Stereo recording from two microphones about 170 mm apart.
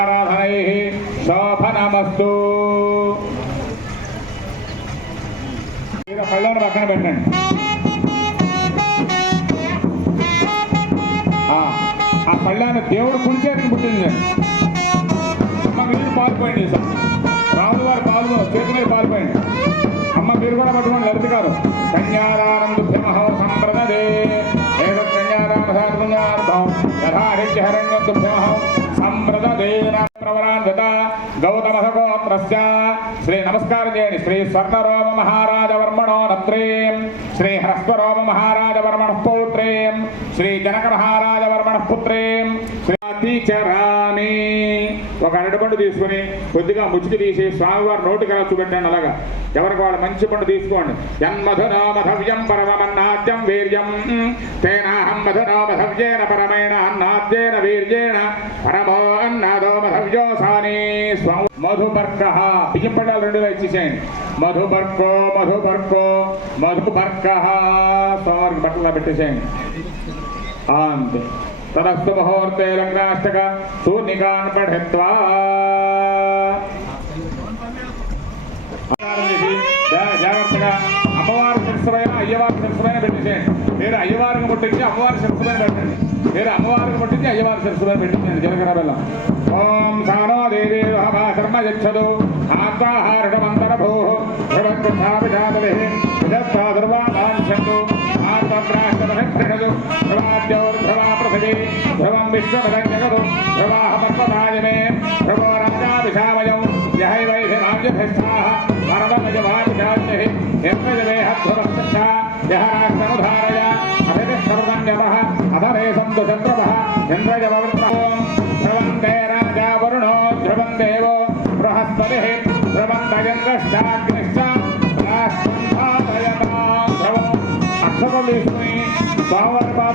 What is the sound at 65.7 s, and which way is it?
Speech, 90° left.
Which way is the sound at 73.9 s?
70° left (ahead or behind).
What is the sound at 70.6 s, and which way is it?
A man's voice, 65° left (ahead or behind).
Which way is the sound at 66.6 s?
70° left (ahead or behind).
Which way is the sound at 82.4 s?
75° left (ahead or behind).